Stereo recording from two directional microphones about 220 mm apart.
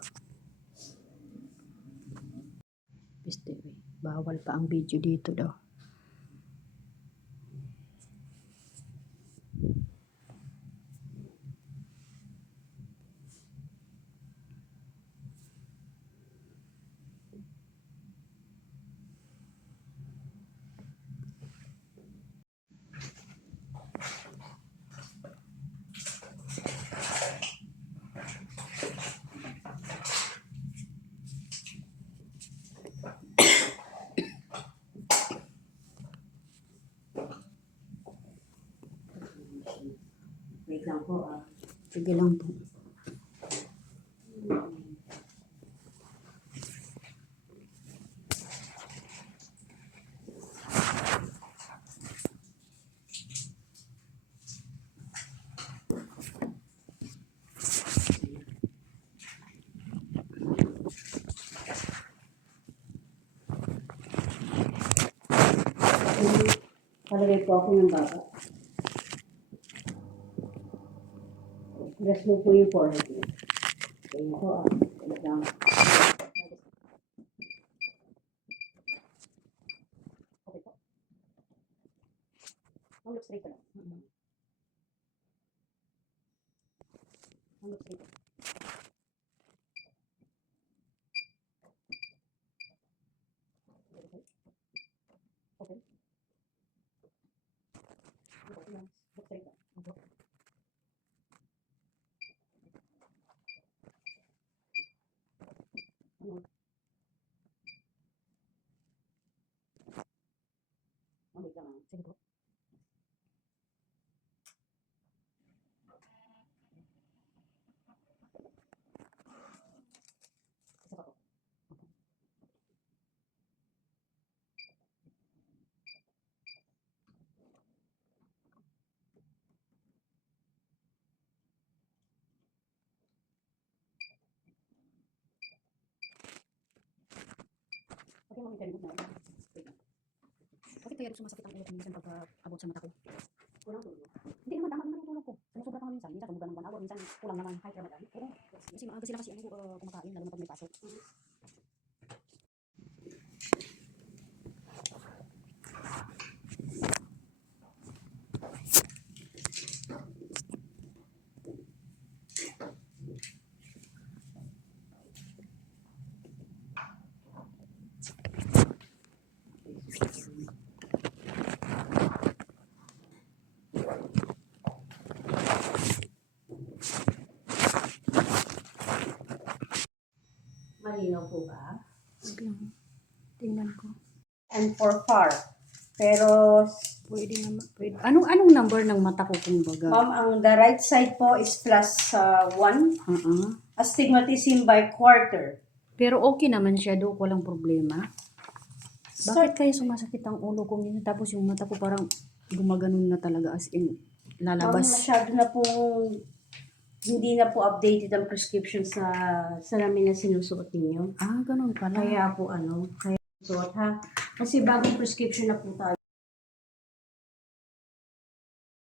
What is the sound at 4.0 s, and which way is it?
Speech, 20° left (ahead or behind).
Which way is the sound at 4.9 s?
35° left (ahead or behind).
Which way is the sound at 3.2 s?
15° left (ahead or behind).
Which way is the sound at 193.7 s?
20° left (ahead or behind).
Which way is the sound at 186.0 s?
15° left (ahead or behind).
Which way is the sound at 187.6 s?
5° left (ahead or behind).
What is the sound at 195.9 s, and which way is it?
A woman's voice, 5° left (ahead or behind).